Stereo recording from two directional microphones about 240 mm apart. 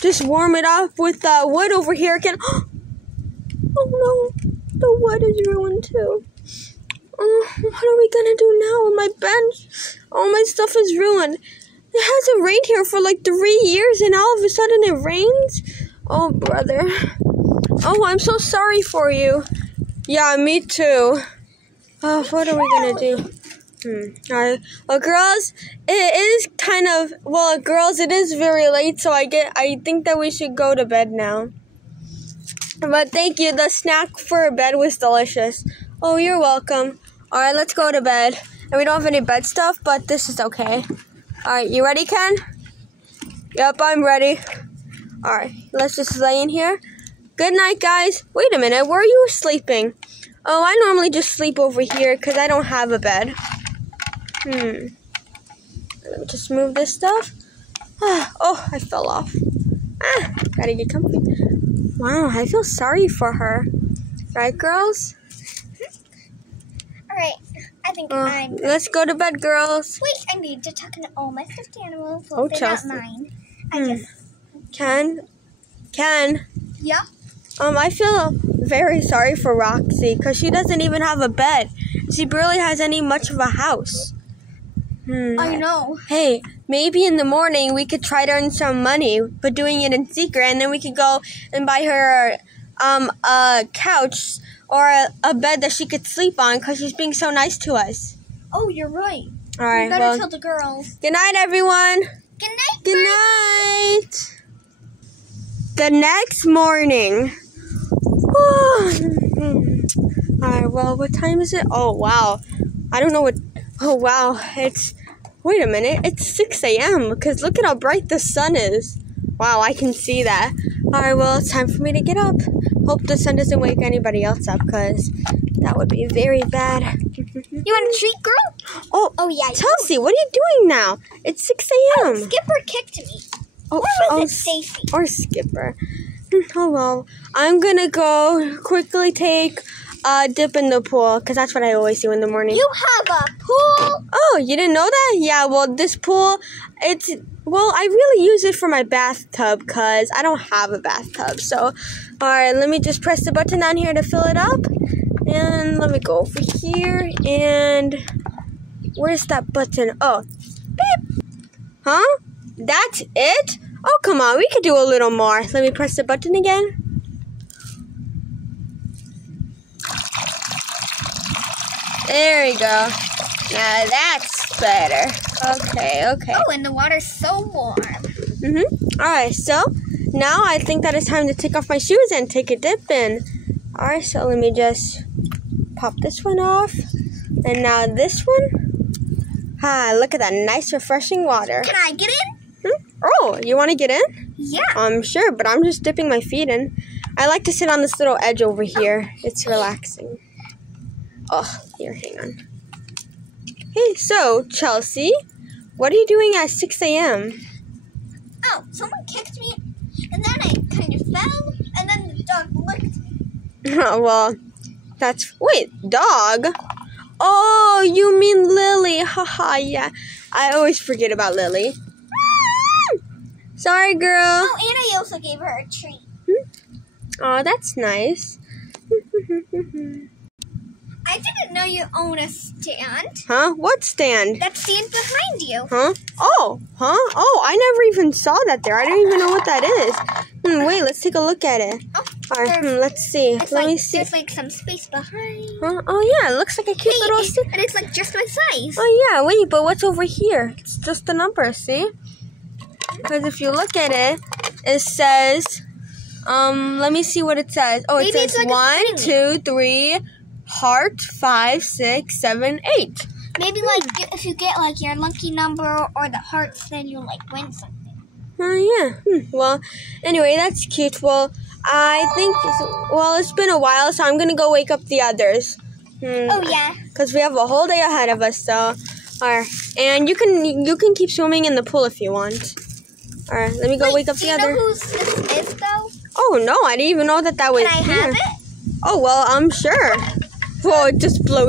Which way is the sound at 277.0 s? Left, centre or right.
Centre.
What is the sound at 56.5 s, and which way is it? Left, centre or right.
A woman's voice, centre.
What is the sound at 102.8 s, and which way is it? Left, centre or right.
Speech, centre.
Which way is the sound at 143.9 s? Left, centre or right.
Centre.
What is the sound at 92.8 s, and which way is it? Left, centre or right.
A woman's voice, centre.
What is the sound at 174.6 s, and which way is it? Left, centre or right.
Speech, centre.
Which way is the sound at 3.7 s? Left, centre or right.
Centre.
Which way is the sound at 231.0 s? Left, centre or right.
Left.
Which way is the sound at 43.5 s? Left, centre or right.
Centre.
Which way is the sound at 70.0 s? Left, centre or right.
Left.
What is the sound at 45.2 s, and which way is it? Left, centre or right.
A woman's voice, centre.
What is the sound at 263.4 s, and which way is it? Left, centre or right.
Speech, left.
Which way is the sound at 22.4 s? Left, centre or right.
Centre.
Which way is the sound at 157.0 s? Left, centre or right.
Centre.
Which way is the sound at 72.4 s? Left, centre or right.
Centre.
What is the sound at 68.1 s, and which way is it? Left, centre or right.
Speech, centre.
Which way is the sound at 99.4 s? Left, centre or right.
Centre.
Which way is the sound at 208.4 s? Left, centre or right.
Left.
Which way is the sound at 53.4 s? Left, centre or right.
Centre.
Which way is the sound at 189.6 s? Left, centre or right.
Centre.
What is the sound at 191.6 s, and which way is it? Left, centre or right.
Speech, left.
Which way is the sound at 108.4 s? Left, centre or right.
Centre.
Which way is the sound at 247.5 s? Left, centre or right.
Left.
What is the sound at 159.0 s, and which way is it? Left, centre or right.
Speech, centre.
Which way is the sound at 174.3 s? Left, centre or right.
Centre.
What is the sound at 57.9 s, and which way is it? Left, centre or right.
A woman's voice, centre.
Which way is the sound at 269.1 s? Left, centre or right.
Centre.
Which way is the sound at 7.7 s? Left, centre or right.
Centre.